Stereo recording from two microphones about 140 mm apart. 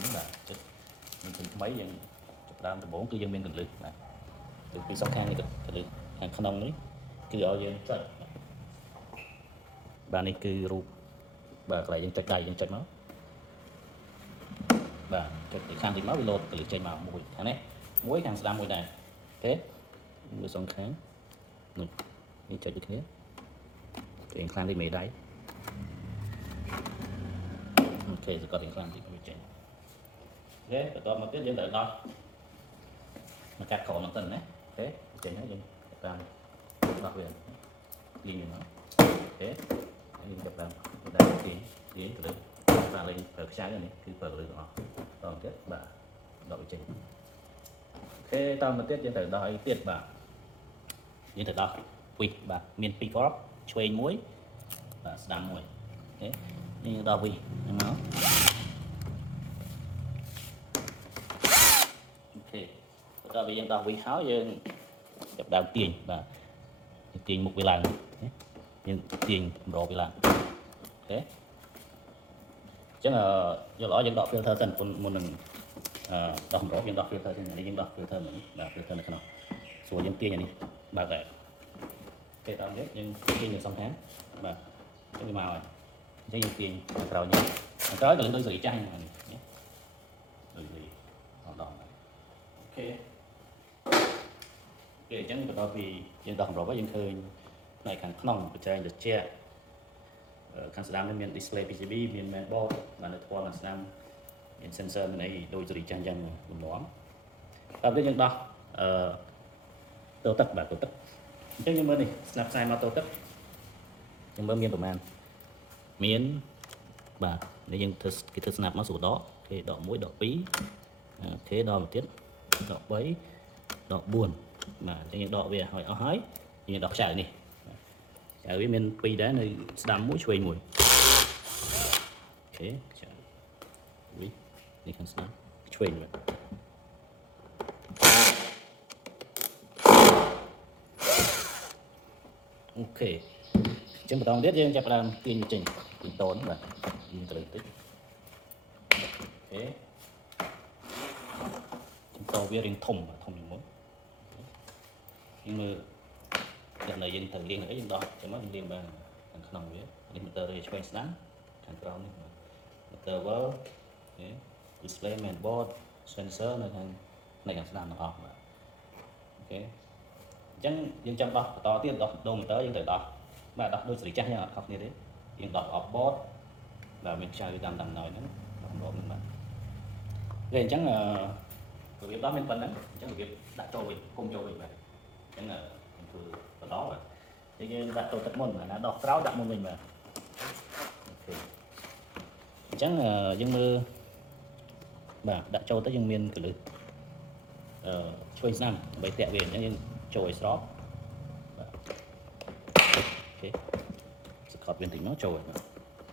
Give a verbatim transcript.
នេះបាទចុចមានថ្មីយើងចាប់ដើមដំបូងគឺយើងមានកន្លឹះបាទគឺពីសងខាងនេះកន្លឹះខាងក្នុងនេះគឺឲ្យយើងចុចបាទនេះគឺរូបបាទកន្លែងយើងចុចដៃយើងចុចមកបាទចុចខាងទីមកវាលោតកន្លឹះចេញមកមួយខាងនេះមួយខាងស្ដាំមួយដែរអូខេមួយសងខាងនោះនេះចុចដូចគ្នារៀងខ្លាំងទីមេដៃអូខេសកត់រៀងខ្លាំងទីមួយចេញអូខេបន្ទាប់មកទៀតយើងត្រូវដោះមកកាត់ក្រោមហ្នឹងទៅណាអូខេចេញហើយយើងតាមដោះវាលីងមកអូខេយើងចាប់តាមដៃទាញទាញទៅលើបាទលេងប្រើខ្ចៅនេះគឺប្រើលើទាំងអស់តោះទៀតបាទដកវាចេញអូខេតមកទៀតយើងត្រូវដោះអីទៀតបាទយើងត្រូវដោះពីបាទមានពីរគ្រាប់ឆ្វេងមួយបាទស្ដាំមួយអូខេយើងដោះពីហ្នឹងមកអូខេបន្ទាប់ពីយើងដោះពីហើយយើងចាប់ដើមទាញបាទទាញមុខវាឡើងយើងទាញកម្រវាឡើងអូខេអញ្ចឹងយកល្អយើងដក filter សិនមុននឹងដោះកម្រយើងដោះ filter សិននេះយើងដោះ filter មិញបាទ filter នៅក្នុងស្រួលយើងទាញអានេះបើកដែរគេតាមនេះយើងទាញនៅសងខាងបាទចឹងវាមកហើយអញ្ចឹងយើងទាញខាងក្រោយនេះខាងក្រោយក៏ដូចសេរីចាស់ហ្នឹងនេះដូចនេះអត់ដល់អូខេគេអញ្ចឹងបន្ទាប់ពីយើងដោះកម្រហើយយើងឃើញផ្នែកខាងក្នុងបច្ចេកវិទ្យាខាងស្ដាំនេះមាន display ពី ซี บี មាន mainboard បាទនៅថ្ពាល់ខាងស្ដាំមាន sensor មានអីដូចសេរីចាស់អញ្ចឹងលំនាំតាមទៀតយើងដោះអឺទៅទឹកបាទទៅទឹកអញ្ចឹងយើងមើលនេះស្នាប់ខ្សែមកទៅទឹកយើងមើលមានប្រមាណមានបាទនេះយើងធ្វើគេធ្វើស្នាប់មកស្រួលដកគេដកមួយដកពីរអូខេដកមកទៀតដកបីដកបួនបាទអញ្ចឹងយើងដកវាឲ្យអស់ហើយយើងដកខ្សែនេះខ្សែវាមានពីរដែរនៅស្ដាំមួយឆ្វេងមួយអូខេខ្សែនេះនេះខាងស្ដាំឆ្វេងបាទអូខេអញ្ចឹងបន្តទៀតយើងចាប់ផ្ដើមទាញចេញពីតូនបាទយើងត្រូវតិចអូខេចំតវារៀងធំធំជាងមុនយើងមើលតែនៅយើងត្រូវលាងអីយើងដោះចាំមកលាងបានខាងក្នុងវានេះ motor ឆ្វេងស្ដាំខាងក្រោមនេះ motor wall អូខេ display mainboard sensor នៅខាងនៅខាងស្ដាំទាំងអស់បាទអូខេអញ្ចឹងយើងចង់ដោះបន្តទៀតដោះដូរ motor យើងត្រូវដោះបាទដោះដូចសេរីចាស់យ៉ាងអត់ខុសគ្នាទេយើងដោះ off board បាទមានខ្សែវាតាមតាមណយហ្នឹងរំលងហ្នឹងបាទវាអញ្ចឹងរបៀបដោះមានប៉ុណ្ណឹងអញ្ចឹងរបៀបដាក់ចូលវិញគុំចូលវិញបាទអញ្ចឹងខ្ញុំធ្វើបន្តបាទយើងដាក់ចូលទឹកមុនណាដោះក្រោយដាក់មុនវិញបាទអូខេអញ្ចឹងយើងមើលបាទដាក់ចូលទៅយើងមានកលឹះអឺឆ្វេងស្ដាំដើម្បីតាក់វាអញ្ចឹងយើងចូលឲ្យស្របបាទអូខេសកត់វាបន្តិចមកចូលបាទ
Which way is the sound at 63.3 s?
35° right (ahead or behind).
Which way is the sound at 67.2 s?
40° right (ahead or behind).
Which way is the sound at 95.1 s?
60° right (ahead or behind).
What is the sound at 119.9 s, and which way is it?
Speech, 65° right (ahead or behind).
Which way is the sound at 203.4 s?
65° right (ahead or behind).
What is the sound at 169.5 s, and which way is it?
Speech, 50° right (ahead or behind).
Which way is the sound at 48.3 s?
25° right (ahead or behind).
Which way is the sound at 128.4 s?
85° right.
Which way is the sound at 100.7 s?
80° right.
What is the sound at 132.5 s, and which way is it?
Speech, 65° right (ahead or behind).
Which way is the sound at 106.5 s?
55° right (ahead or behind).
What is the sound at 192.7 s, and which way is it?
Speech, 55° right (ahead or behind).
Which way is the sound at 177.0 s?
45° right (ahead or behind).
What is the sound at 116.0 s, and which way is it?
Speech, 55° right (ahead or behind).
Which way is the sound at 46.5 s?
30° right (ahead or behind).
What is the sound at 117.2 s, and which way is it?
Speech, 70° right (ahead or behind).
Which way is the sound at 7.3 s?
50° right (ahead or behind).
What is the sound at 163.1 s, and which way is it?
Speech, 55° right (ahead or behind).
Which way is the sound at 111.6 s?
75° right (ahead or behind).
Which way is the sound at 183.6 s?
15° right (ahead or behind).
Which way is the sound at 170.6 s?
65° right (ahead or behind).